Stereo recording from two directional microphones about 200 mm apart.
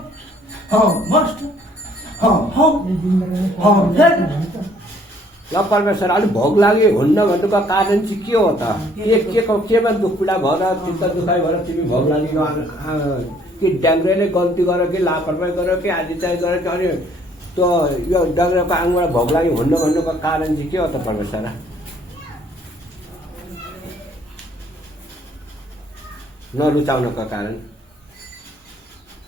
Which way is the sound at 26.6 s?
15° left (ahead or behind).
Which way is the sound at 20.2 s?
20° left (ahead or behind).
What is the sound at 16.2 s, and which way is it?
A man's voice, 15° left (ahead or behind).